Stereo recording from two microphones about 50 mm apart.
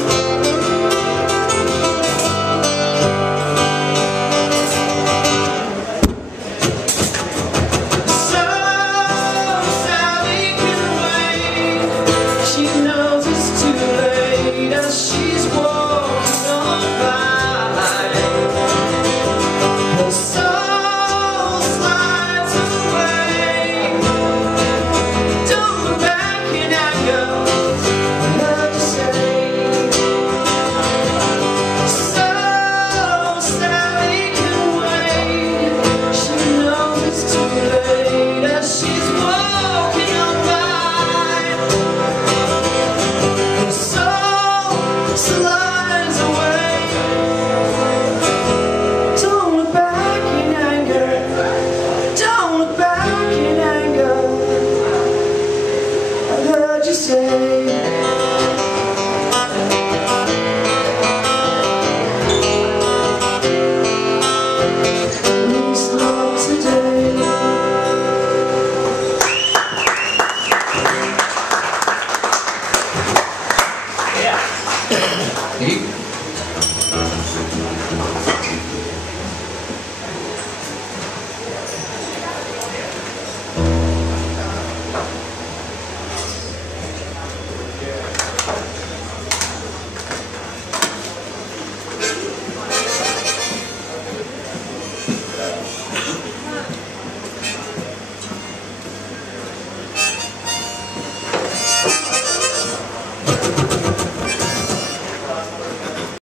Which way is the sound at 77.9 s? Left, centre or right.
Centre.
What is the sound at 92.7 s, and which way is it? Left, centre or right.
Music, left.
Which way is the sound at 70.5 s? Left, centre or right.
Centre.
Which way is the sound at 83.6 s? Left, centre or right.
Centre.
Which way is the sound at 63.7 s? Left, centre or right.
Centre.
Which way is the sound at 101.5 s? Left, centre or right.
Centre.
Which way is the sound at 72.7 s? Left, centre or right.
Centre.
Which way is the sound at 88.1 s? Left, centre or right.
Centre.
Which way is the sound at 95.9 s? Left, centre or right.
Centre.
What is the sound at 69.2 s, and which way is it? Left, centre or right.
Music, centre.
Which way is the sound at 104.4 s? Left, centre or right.
Centre.